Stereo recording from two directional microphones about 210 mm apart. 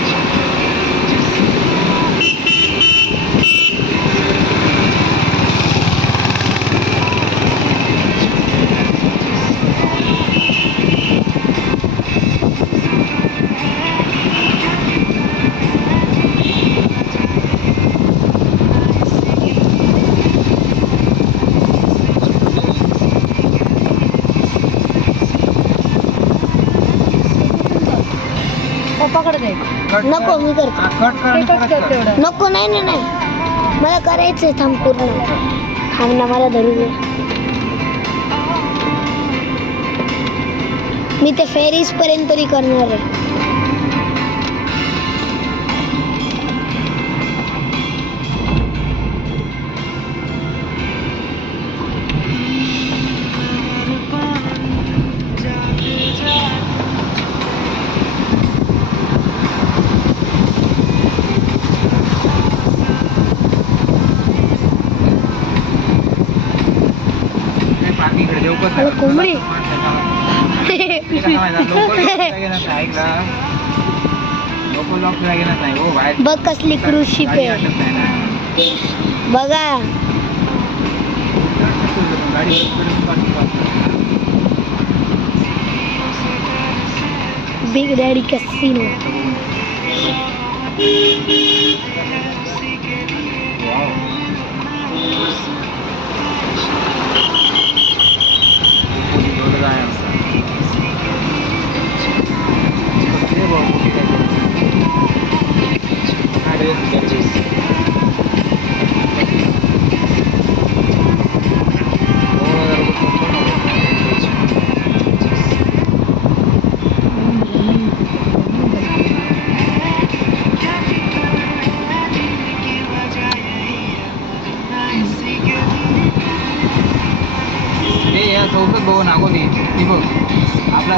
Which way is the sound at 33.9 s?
35° left (ahead or behind).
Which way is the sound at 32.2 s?
25° left (ahead or behind).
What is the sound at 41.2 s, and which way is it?
A woman's voice, 35° left (ahead or behind).